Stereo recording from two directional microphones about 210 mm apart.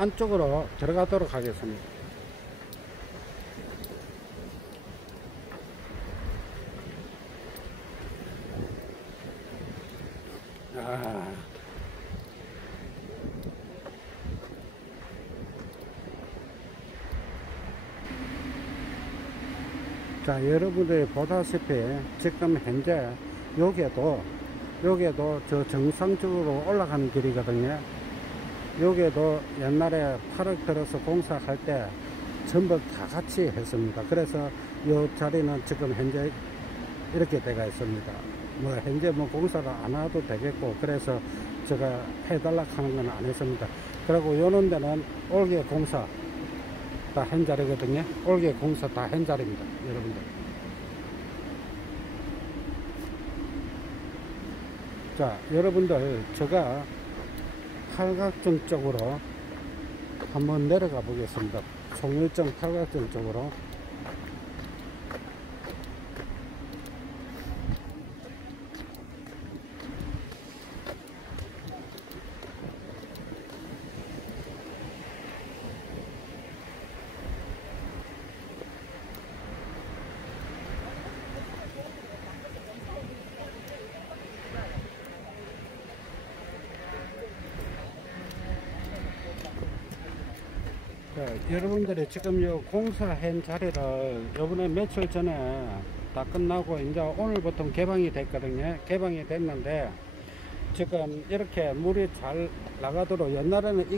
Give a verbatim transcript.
안쪽으로 들어가도록 하겠습니다. 아. 자, 여러분들이 보다시피 지금 현재 여기에도 여기에도 저 정상적으로 올라가는 길이거든요. 여기에도 옛날에 팔억 들어서 공사할 때 전부 다 같이 했습니다. 그래서 이 자리는 지금 현재 이렇게 되어 있습니다. 뭐 현재 뭐 공사를 안 해도 되겠고, 그래서 제가 해달라 하는 건 안 했습니다. 그리고 요런 데는 올게 공사 다 한 자리거든요. 올게 공사 다 한 자리입니다, 여러분들. 자, 여러분들, 제가 팔각정 쪽으로 한번 내려가 보겠습니다. 송일정 팔각정 쪽으로. 여러분들이 지금 요 공사한 자리를 요번에 며칠 전에 다 끝나고 이제 오늘부터 개방이 됐거든요. 개방이 됐는데 지금 이렇게 물이 잘 나가도록, 옛날에는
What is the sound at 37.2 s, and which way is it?
Speech, 15° right (ahead or behind).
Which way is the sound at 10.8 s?
5° left (ahead or behind).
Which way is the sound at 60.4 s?
20° right (ahead or behind).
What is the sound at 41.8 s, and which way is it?
Speech, 10° right (ahead or behind).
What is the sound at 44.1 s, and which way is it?
Speech, 15° right (ahead or behind).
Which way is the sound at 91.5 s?
Centre (ahead or behind).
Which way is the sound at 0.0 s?
5° right (ahead or behind).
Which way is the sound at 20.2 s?
15° right (ahead or behind).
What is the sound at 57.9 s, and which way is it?
Speech, 15° right (ahead or behind).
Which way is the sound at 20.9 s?
15° right (ahead or behind).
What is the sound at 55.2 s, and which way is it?
Speech, 15° right (ahead or behind).